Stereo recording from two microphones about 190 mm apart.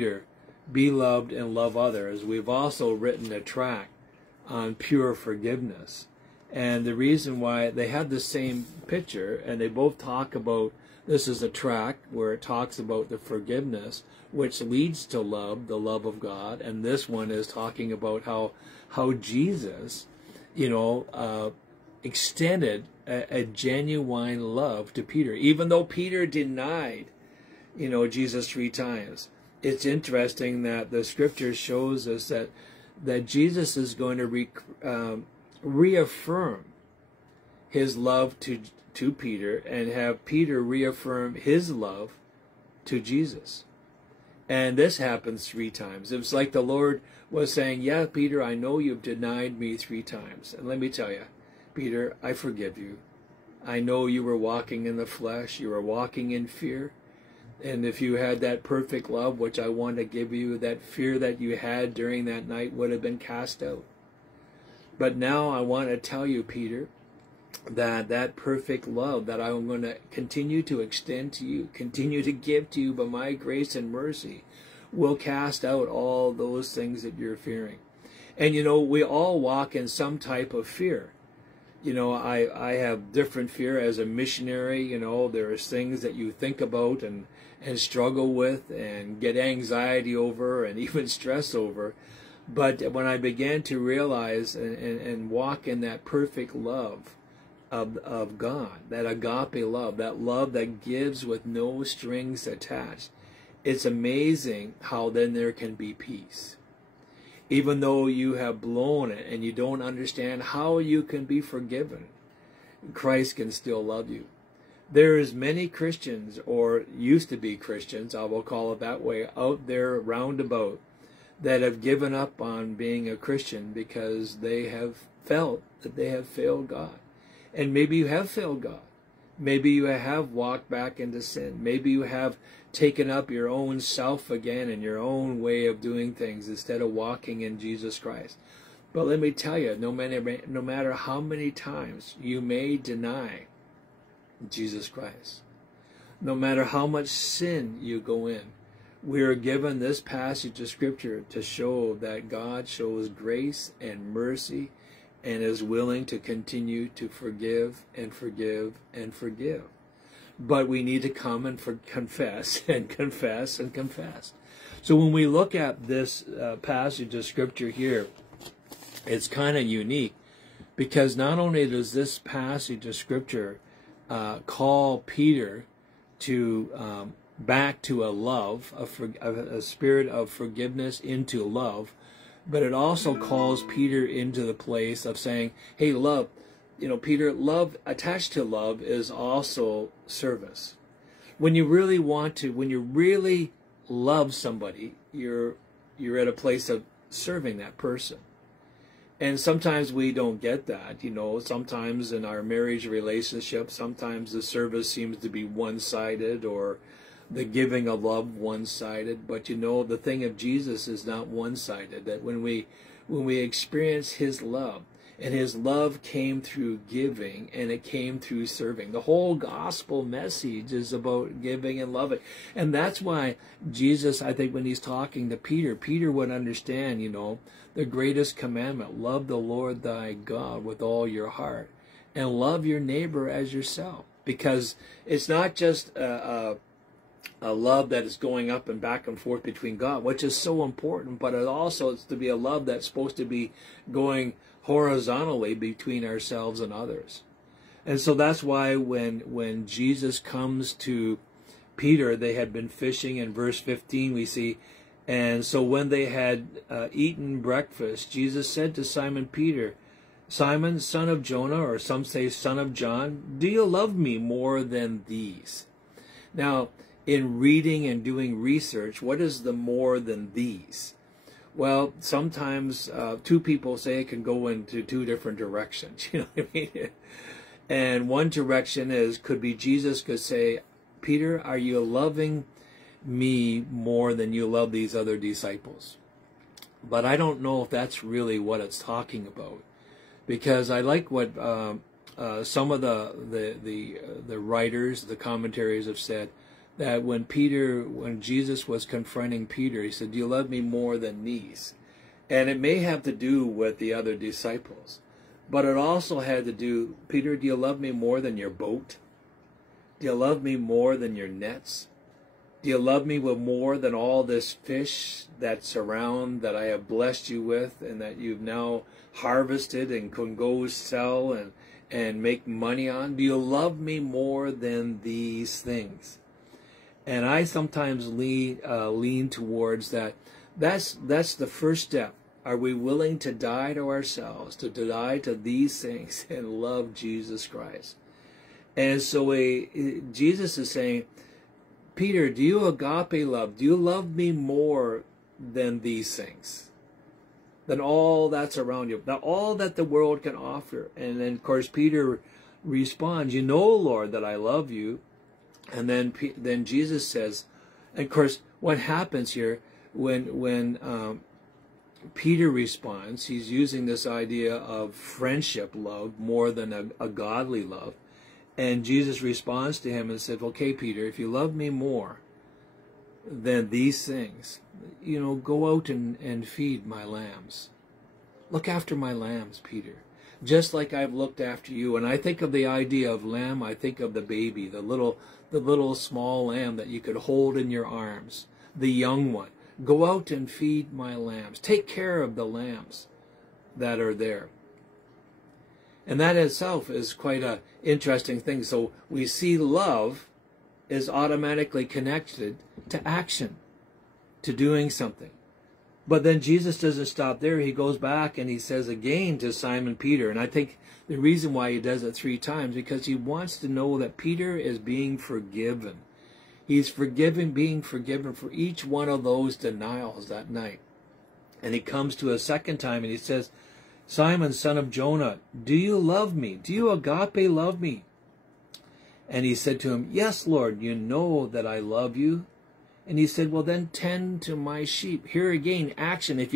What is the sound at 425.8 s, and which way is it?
Speech, 15° right (ahead or behind).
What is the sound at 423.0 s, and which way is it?
Speech, 15° right (ahead or behind).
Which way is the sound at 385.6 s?
Centre (ahead or behind).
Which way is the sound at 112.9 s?
Centre (ahead or behind).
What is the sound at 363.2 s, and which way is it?
Speech, 60° left (ahead or behind).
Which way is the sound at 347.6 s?
Centre (ahead or behind).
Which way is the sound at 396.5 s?
Centre (ahead or behind).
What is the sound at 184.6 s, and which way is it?
Speech, centre (ahead or behind).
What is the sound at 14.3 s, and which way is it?
Speech, centre (ahead or behind).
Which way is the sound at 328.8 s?
Centre (ahead or behind).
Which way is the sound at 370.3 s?
Centre (ahead or behind).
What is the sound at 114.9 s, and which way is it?
Speech, centre (ahead or behind).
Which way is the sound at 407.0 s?
Centre (ahead or behind).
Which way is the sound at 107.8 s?
Centre (ahead or behind).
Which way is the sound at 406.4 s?
15° right (ahead or behind).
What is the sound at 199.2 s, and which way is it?
Speech, centre (ahead or behind).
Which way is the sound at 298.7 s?
Centre (ahead or behind).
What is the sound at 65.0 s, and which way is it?
Speech, centre (ahead or behind).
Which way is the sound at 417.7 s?
25° right (ahead or behind).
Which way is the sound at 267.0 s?
Centre (ahead or behind).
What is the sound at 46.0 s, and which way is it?
Speech, centre (ahead or behind).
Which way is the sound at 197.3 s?
Centre (ahead or behind).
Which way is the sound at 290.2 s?
Centre (ahead or behind).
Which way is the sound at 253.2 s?
Centre (ahead or behind).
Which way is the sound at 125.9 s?
Centre (ahead or behind).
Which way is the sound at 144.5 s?
Centre (ahead or behind).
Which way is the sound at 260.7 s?
20° right (ahead or behind).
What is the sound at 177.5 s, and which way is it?
Speech, centre (ahead or behind).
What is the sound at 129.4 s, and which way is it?
Speech, centre (ahead or behind).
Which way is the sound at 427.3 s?
15° right (ahead or behind).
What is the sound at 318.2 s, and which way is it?
Speech, centre (ahead or behind).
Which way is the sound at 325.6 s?
60° left (ahead or behind).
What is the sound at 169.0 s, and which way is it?
Speech, centre (ahead or behind).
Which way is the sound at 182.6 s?
Centre (ahead or behind).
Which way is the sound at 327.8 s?
15° right (ahead or behind).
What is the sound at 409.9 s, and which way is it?
Speech, 15° right (ahead or behind).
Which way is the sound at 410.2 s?
Centre (ahead or behind).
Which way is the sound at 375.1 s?
Centre (ahead or behind).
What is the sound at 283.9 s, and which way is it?
Speech, centre (ahead or behind).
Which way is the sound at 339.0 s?
Centre (ahead or behind).